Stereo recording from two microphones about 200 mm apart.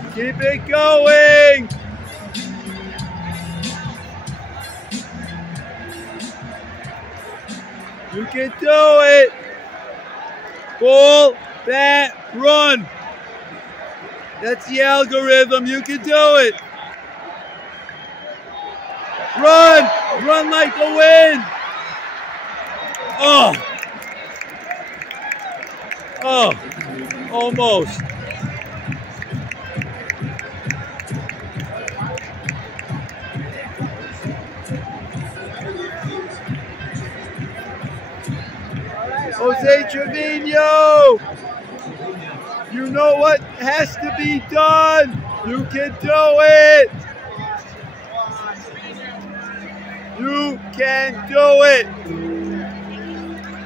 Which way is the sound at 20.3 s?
5° left (ahead or behind).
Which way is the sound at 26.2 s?
5° left (ahead or behind).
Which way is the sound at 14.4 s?
Centre (ahead or behind).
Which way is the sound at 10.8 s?
5° left (ahead or behind).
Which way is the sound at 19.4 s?
Centre (ahead or behind).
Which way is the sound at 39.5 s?
5° left (ahead or behind).